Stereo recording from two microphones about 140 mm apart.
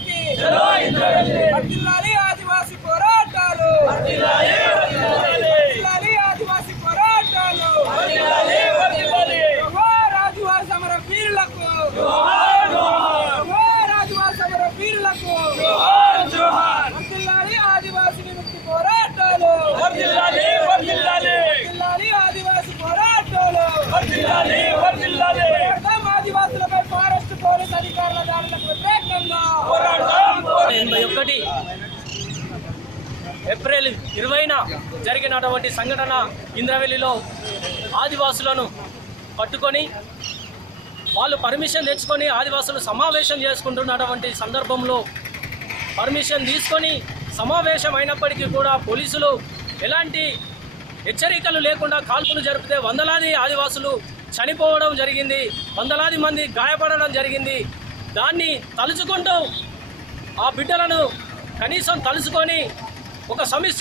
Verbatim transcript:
వర్ధిల్లాలి ఆదివాసీ పోరాటాలు, వర్ధిల్లాలి ఆదివాసీ పోరాటాలు, జోహార్ ఆదివాసీ సమర వీరులకు, జోహార్ ఆదివాసీ సమర వీరులకు, వర్ధిల్లాలి ఆదివాసీ విముక్తి పోరాటాలు, వర్ధిల్లాలి ఆదివాసీ పోరాటాలు, ఆదివాసులపై ఫారెస్ట్ పోలీస్ అధికారుల దాడులకు వ్యతిరేకంగా ఎనభై ఒకటి ఏప్రిల్ ఇరవైన జరిగినటువంటి సంఘటన ఇంద్రవెల్లిలో ఆదివాసులను పట్టుకొని వాళ్ళు పర్మిషన్ తెచ్చుకొని ఆదివాసులు సమావేశం చేసుకుంటున్నటువంటి సందర్భంలో పర్మిషన్ తీసుకొని సమావేశం అయినప్పటికీ కూడా పోలీసులు ఎలాంటి హెచ్చరికలు లేకుండా కాల్పులు జరిపితే వందలాది ఆదివాసులు చనిపోవడం జరిగింది, వందలాది మంది గాయపడడం జరిగింది. దాన్ని తలుచుకుంటూ ఆ బిడ్డలను కనీసం తలుచుకొని ఒక సమిష్టి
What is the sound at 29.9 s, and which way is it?
Crowd, 25° right (ahead or behind).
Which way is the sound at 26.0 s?
40° right (ahead or behind).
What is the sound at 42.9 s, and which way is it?
A man's voice, 25° right (ahead or behind).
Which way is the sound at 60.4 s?
30° right (ahead or behind).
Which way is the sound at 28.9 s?
40° right (ahead or behind).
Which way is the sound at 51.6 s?
30° right (ahead or behind).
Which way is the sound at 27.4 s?
20° right (ahead or behind).